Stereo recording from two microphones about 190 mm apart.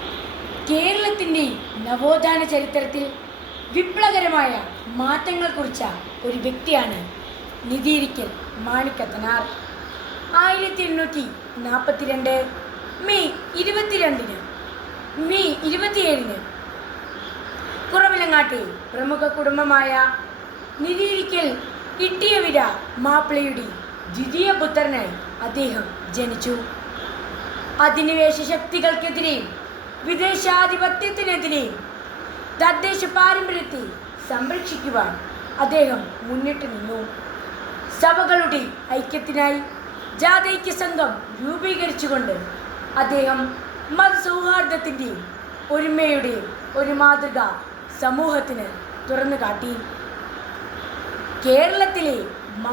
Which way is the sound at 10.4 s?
20° left (ahead or behind).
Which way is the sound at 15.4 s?
25° left (ahead or behind).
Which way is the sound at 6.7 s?
20° left (ahead or behind).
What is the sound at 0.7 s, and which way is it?
A woman's voice, 20° left (ahead or behind).